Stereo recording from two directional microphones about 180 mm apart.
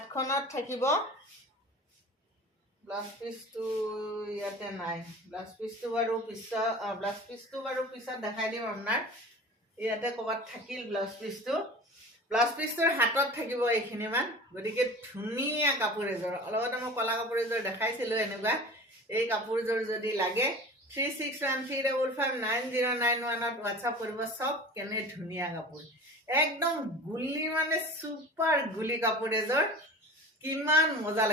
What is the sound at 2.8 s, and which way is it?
Speech, 5° right (ahead or behind).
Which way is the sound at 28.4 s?
15° right (ahead or behind).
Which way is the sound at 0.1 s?
20° left (ahead or behind).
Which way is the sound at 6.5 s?
Centre (ahead or behind).